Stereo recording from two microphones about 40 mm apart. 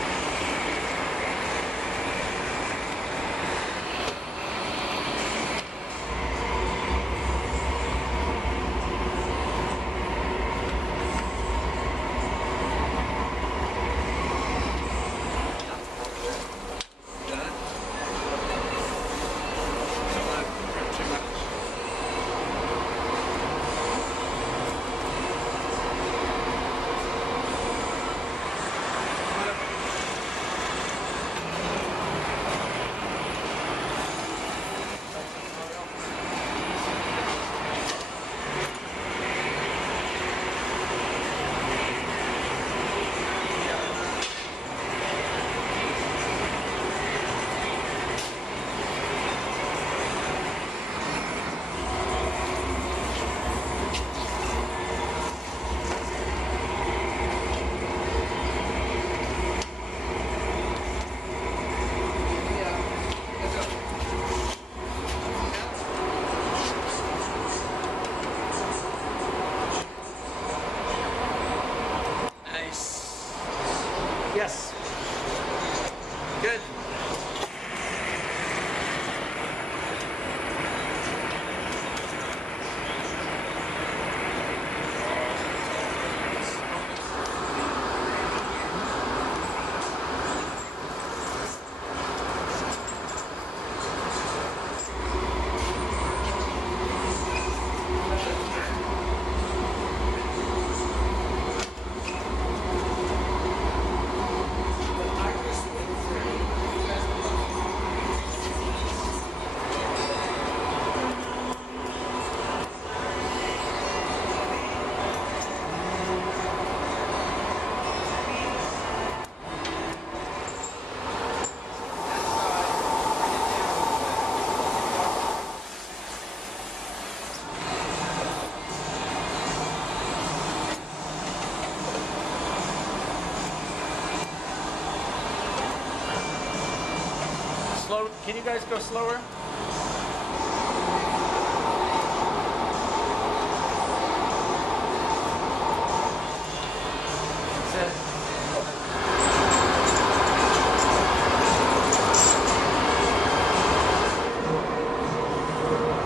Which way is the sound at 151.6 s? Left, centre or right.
Centre.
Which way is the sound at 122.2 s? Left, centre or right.
Left.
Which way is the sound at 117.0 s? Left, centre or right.
Left.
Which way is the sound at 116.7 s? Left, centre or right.
Centre.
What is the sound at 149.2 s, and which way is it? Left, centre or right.
Train, centre.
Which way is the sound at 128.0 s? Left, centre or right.
Centre.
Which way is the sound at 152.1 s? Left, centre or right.
Centre.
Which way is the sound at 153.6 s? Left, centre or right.
Centre.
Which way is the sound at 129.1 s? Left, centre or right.
Centre.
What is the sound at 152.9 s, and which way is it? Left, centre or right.
Vehicle, centre.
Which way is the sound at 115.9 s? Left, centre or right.
Left.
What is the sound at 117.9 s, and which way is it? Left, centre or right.
Music, left.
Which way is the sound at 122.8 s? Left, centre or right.
Centre.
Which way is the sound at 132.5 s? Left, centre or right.
Centre.